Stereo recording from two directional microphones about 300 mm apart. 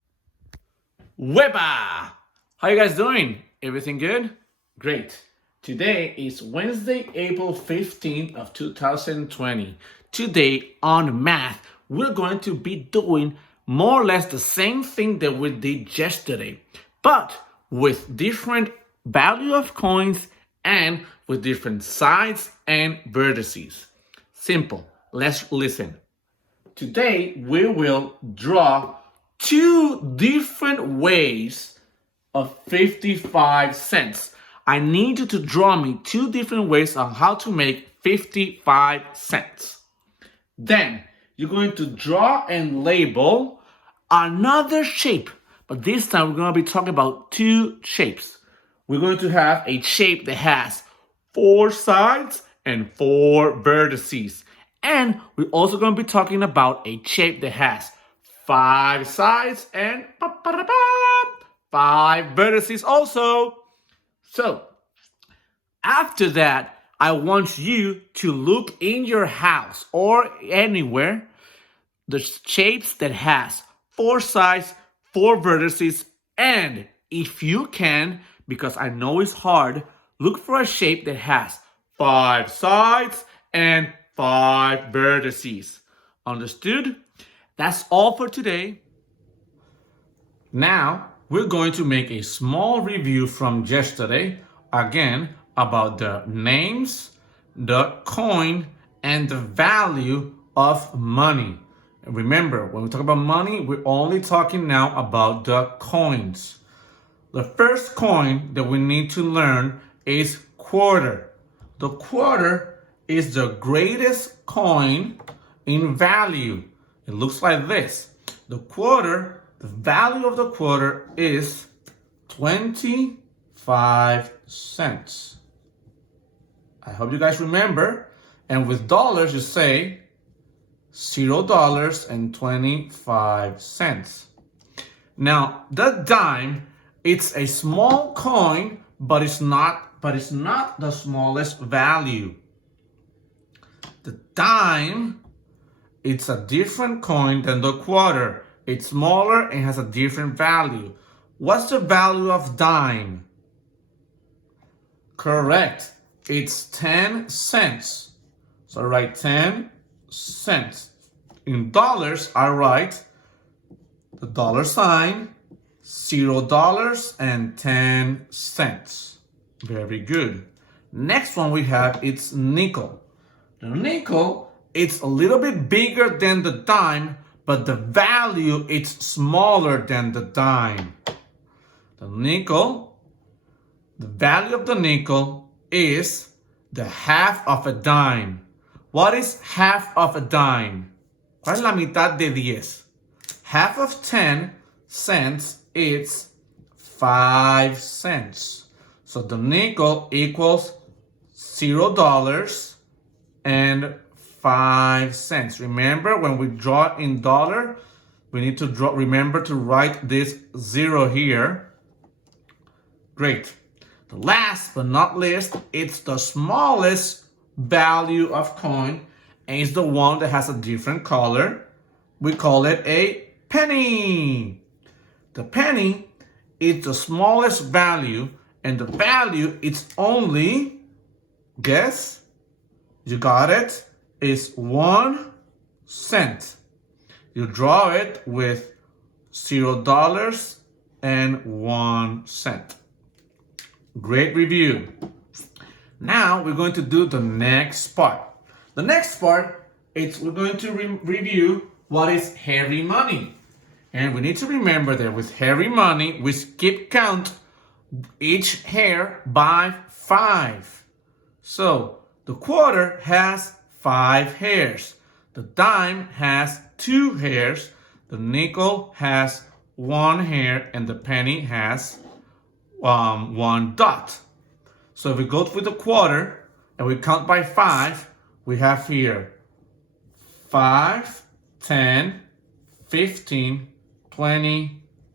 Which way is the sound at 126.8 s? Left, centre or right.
Centre.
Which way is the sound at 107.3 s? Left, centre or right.
Centre.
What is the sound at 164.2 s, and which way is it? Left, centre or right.
Speech, centre.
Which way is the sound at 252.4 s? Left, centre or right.
Centre.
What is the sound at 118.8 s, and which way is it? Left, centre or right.
Speech, centre.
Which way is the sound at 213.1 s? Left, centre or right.
Centre.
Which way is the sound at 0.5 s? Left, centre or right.
Right.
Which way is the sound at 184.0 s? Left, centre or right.
Centre.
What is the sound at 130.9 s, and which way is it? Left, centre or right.
Speech, centre.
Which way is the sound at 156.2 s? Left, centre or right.
Centre.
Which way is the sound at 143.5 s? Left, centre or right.
Centre.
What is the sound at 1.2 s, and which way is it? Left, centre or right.
Speech, centre.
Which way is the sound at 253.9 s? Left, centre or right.
Centre.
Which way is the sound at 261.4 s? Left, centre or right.
Centre.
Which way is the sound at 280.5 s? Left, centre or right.
Centre.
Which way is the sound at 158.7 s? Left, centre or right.
Centre.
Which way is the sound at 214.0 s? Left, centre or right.
Centre.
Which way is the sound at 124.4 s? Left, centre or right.
Centre.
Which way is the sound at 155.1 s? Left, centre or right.
Centre.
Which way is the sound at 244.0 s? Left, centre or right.
Centre.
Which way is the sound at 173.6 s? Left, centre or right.
Centre.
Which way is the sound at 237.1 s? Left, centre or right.
Centre.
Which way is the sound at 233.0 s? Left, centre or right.
Centre.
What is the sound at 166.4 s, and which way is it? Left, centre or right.
Speech, centre.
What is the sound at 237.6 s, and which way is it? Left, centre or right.
Speech, centre.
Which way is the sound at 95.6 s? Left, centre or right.
Centre.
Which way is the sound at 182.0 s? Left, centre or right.
Centre.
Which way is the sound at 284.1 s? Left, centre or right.
Centre.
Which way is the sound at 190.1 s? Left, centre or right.
Centre.